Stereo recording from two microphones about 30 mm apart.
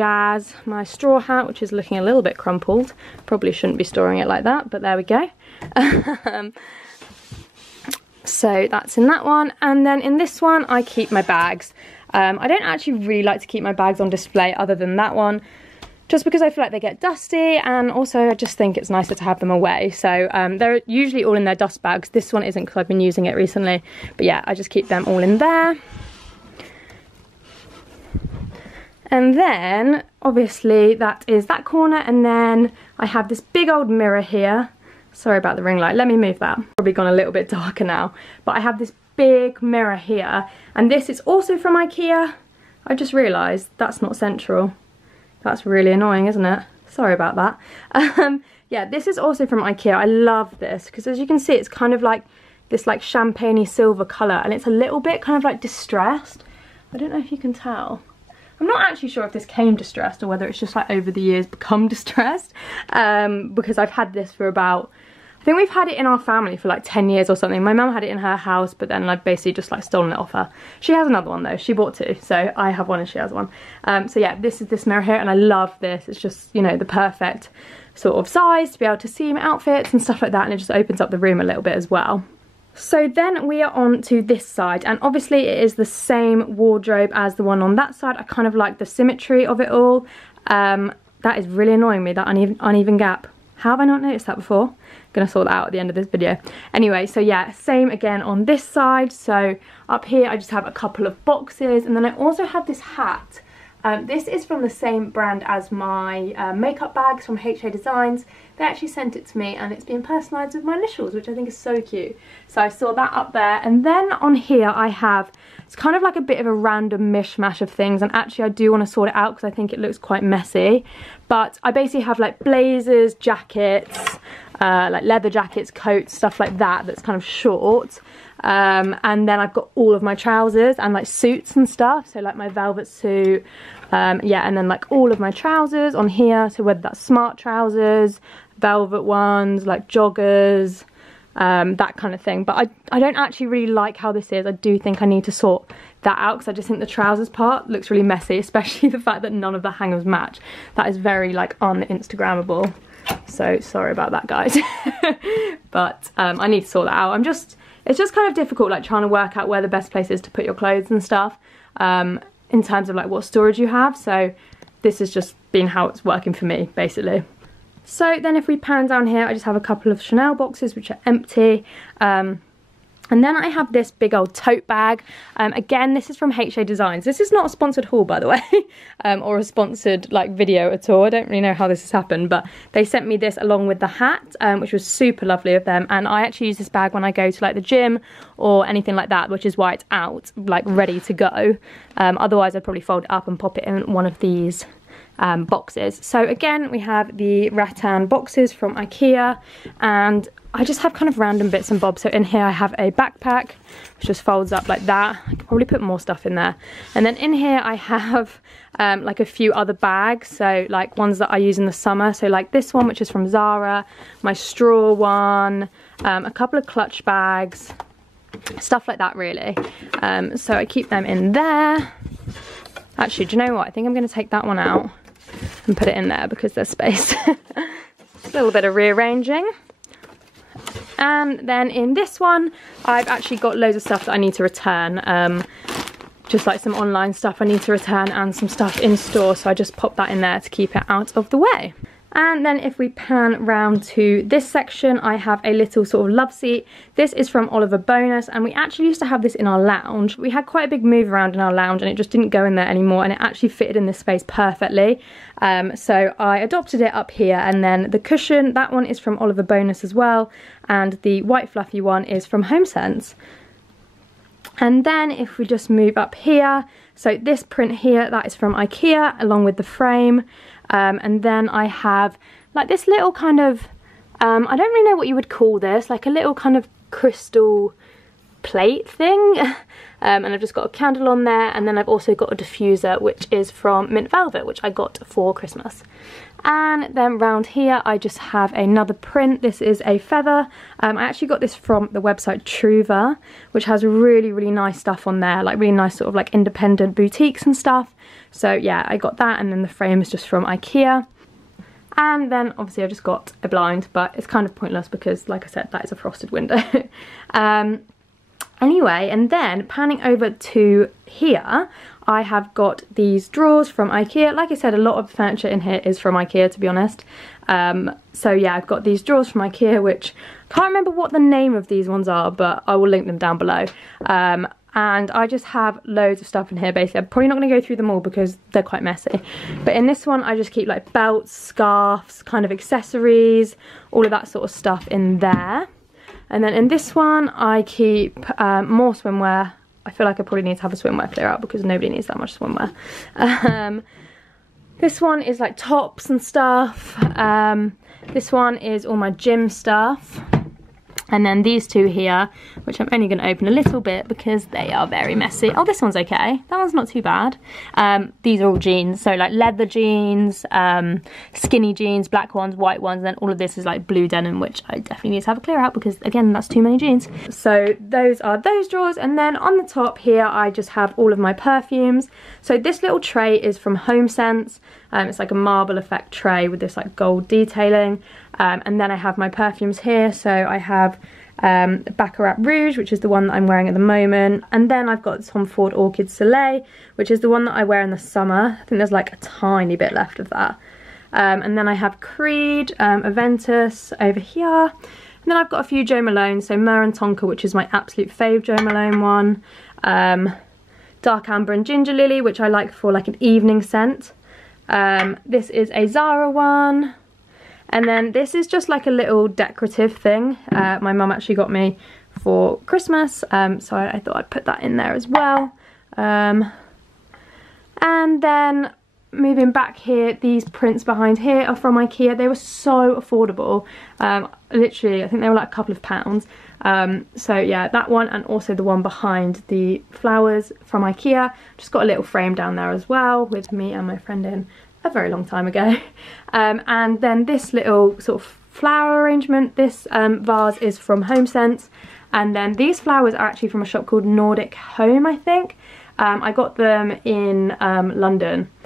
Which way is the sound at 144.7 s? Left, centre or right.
Right.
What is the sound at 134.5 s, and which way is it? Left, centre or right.
Speech, right.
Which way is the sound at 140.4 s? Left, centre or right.
Centre.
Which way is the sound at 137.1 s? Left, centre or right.
Right.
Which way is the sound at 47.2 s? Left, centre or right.
Centre.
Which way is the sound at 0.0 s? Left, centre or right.
Centre.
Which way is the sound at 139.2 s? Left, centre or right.
Right.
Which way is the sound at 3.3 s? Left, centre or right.
Right.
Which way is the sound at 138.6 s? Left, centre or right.
Centre.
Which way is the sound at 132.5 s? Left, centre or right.
Centre.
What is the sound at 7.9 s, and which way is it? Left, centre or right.
Speech, centre.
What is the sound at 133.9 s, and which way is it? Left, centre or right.
Speech, centre.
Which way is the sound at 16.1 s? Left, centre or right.
Centre.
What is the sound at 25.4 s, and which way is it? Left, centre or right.
Speech, centre.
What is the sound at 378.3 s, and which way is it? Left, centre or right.
Speech, right.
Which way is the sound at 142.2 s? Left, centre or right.
Right.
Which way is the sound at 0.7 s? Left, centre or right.
Centre.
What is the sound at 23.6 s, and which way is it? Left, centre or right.
Speech, right.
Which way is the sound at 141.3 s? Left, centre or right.
Centre.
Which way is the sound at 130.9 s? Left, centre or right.
Centre.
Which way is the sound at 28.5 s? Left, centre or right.
Centre.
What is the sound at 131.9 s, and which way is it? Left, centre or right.
Speech, right.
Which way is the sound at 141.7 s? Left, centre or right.
Right.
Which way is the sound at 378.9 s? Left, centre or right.
Centre.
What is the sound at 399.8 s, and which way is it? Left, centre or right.
Speech, centre.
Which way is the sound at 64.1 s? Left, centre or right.
Right.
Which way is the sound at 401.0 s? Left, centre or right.
Centre.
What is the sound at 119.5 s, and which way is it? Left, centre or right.
Speech, centre.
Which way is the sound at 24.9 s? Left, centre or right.
Centre.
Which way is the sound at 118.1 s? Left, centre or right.
Centre.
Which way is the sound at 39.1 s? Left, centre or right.
Centre.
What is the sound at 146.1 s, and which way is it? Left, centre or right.
A woman's voice, centre.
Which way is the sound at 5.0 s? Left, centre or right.
Centre.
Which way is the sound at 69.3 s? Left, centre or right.
Centre.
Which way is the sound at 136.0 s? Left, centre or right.
Right.